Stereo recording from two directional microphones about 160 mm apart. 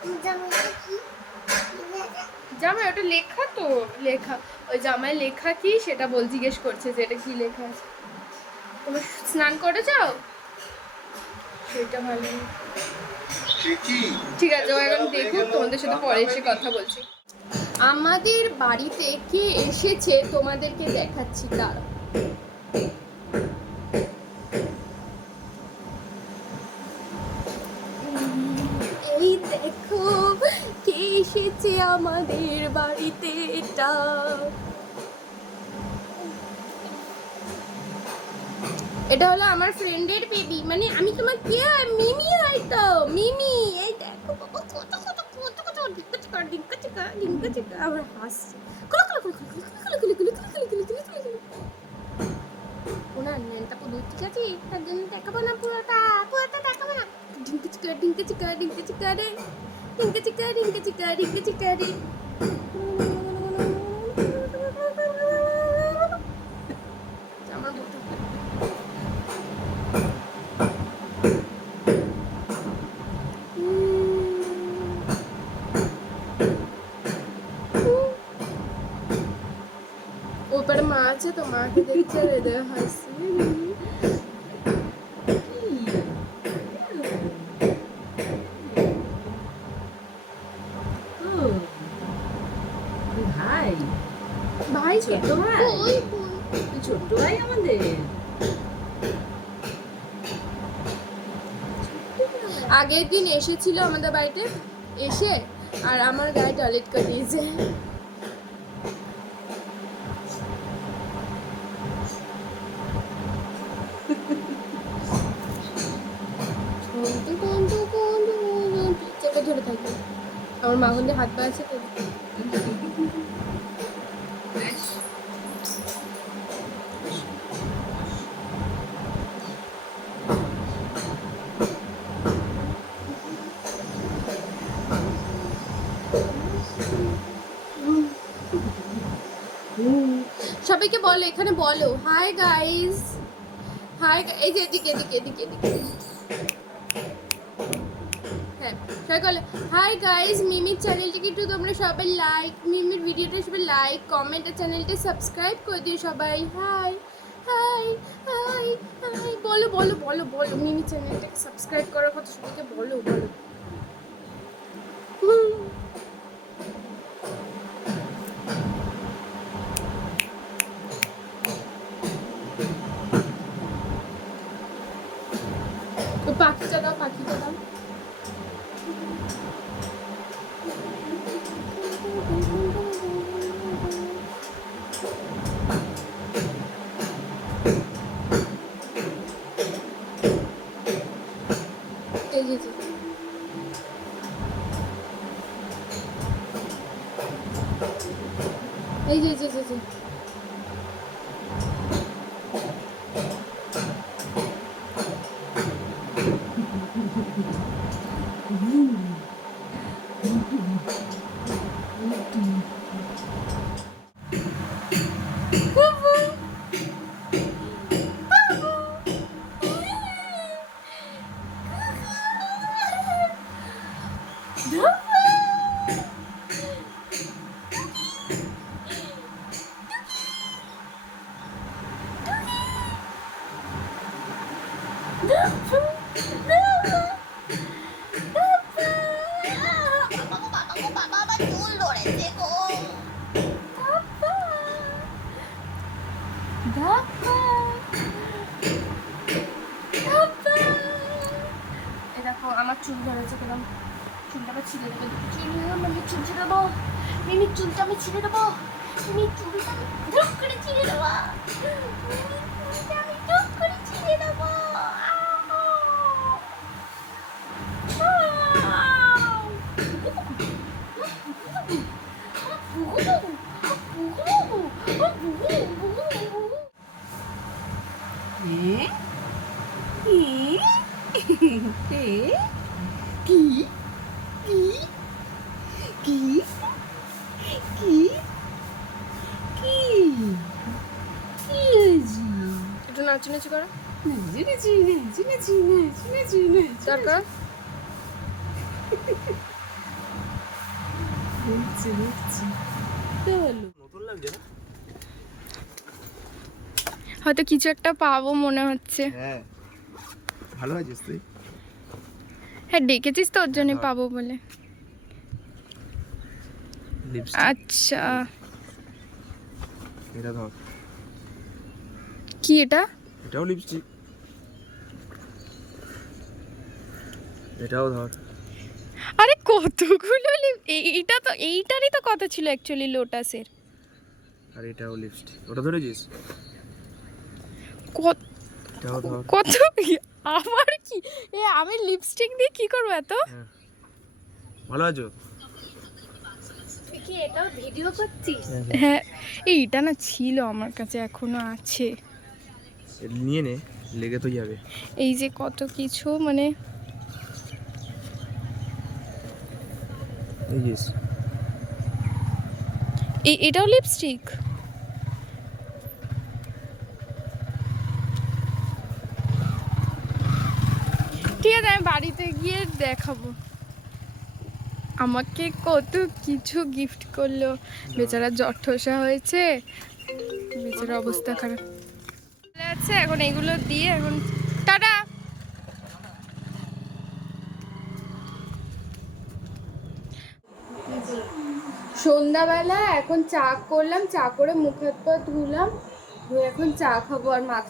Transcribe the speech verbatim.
জামাই ওটা লেখা তো লেখা ওই জামাই লেখা কি সেটা বল জিজ্ঞেস করছে যে এটা কি লেখা আছে। তুমি স্নান করে যাও সেটা ভালো ঠিক আছে। ও এখন দেখুক তোমাদের সাথে পরে এসে কথা বলছি। আমাদের বাড়িতে কে এসেছে তোমাদেরকে দেখাচ্ছি। তার এই দেখো কে এসেছে আমাদের বাড়িতে। এটা এটা হলো আমার ফ্রেন্ডের বেবি, মানে আমি তোমার কে হয় মিমি হয়তো মিমি। এই দেখো বাবা কত কত কত কত ডিঙ্কা চিকা ডিঙ্কা চিকা ডিঙ্কা চিকা আবার হাসছে। ওনার নেনটা পুরো ঠিক আছে তার জন্য দেখাবো না পুরোটা পুরোটা দেখাবো না। ডিঙ্কা চিকা ডিঙ্কা চিকা ডিঙ্কা চিকা রে ডিঙ্কা চিকা ডিঙ্কা চিকা ডিঙ্কা চিকা রে। আমার বলতে ওপরে মা আছে তো মাকে দেখছে রে হাসি। ভাই ভাই ছোট ভাই ছোট ভাই আমাদের। আগের দিন এসেছিল আমাদের বাড়িতে এসে আর আমার গায়ে টয়লেট কাটিয়েছে। ধরে থাকবে আমার মাগন্ডে হাত পা আছে তো। সবাইকে বলো এখানে বলো হাই গাইস হাই। এই যে এদিকে এদিকে এদিকে এদিকে হ্যাঁ সবাই বলো হাই গাইস। মিমির চ্যানেলটাকে একটু তোমরা সবাই লাইক মিমির ভিডিওটা সবাই লাইক কমেন্ট আর চ্যানেলটা সাবস্ক্রাইব করে দিও সবাই। হাই হাই হাই হাই বলো বলো বলো বলো মিমির চ্যানেলটাকে সাবস্ক্রাইব করার কথা সবাইকে বলো বলো। পাখিটা দাও পাখিটা দাও। এই যে এই যে দেখো আমার চুল ধরেছে কেন, চুলটাকে ছিঁড়ে দেবো, চুল মিমির চুল ছিঁড়ে দেবো, মিমির চুলটা আমি ছিঁড়ে দেবো, মিমির চুলটা আমি ধপ করে ছিঁড়ে দেবো, মিমির চুলটা আমি ধপ করে ছিঁড়ে দেবো। কি কি কি কি কি কি একটু নাচি নাচি করো, নাচি নাচি নাচি নাচি নাচি নাচি নাচি দরকার দেখছি দেখছি নতুন লাগছে না, হয়তো কিছু একটা পাবো মনে হচ্ছে। হ্যাঁ ভালো হয়েছিস তুই, হ্যাঁ ডেকেছিস তো ওর জন্য পাবো বলে। আচ্ছা এটা ধর, কি এটা? এটাও লিপস্টিক, এটাও ধর। আরে কতগুলো লিপ, এইটা তো এইটারই তো কথা ছিল অ্যাকচুয়ালি লোটাসের। আর এটাও লিপস্টিক, ওটা ধরেছিস? কত কত আমার কি এ আমি লিপস্টিক দিয়ে কি করব এত? ভালো আছো? তুই কি এটাও ভিডিও করছিস? হ্যাঁ এইটা না ছিল আমার কাছে, এখনো আছে, নিয়ে নে, লেগে তো যাবে। এই যে কত কিছু, মানে এই এটাও লিপস্টিক। ঠিক আছে আমি বাড়িতে গিয়ে দেখাবো। আমাকে কত কিছু গিফট করলো, বেচারা জ্বর ঠোসা হয়েছে, বেচারা অবস্থা খারাপ আছে। এখন এগুলো দিয়ে এখন টাটা। সন্ধ্যাবেলা এখন চা করলাম, চা করে মুখ হাত পা ধুলাম, এখন চা খাবো আর মাথা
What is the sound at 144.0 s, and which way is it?
A woman's voice, 25° left (ahead or behind).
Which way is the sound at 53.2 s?
20° left (ahead or behind).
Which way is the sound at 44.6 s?
20° left (ahead or behind).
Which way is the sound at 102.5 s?
25° left (ahead or behind).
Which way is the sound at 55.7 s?
20° left (ahead or behind).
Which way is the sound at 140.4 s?
25° left (ahead or behind).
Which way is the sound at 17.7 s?
25° left (ahead or behind).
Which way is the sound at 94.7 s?
25° left (ahead or behind).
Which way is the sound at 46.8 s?
15° left (ahead or behind).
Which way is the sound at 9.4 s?
Centre (ahead or behind).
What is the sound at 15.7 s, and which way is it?
A woman's voice, centre (ahead or behind).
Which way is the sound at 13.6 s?
90° left.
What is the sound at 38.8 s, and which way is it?
A woman's voice, 20° left (ahead or behind).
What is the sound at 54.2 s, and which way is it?
Speech, 20° left (ahead or behind).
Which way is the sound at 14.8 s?
90° left.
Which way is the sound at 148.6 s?
20° left (ahead or behind).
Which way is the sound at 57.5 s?
20° left (ahead or behind).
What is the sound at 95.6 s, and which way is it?
A child's voice, 25° left (ahead or behind).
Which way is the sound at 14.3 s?
Centre (ahead or behind).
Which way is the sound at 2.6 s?
Centre (ahead or behind).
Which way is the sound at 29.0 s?
15° left (ahead or behind).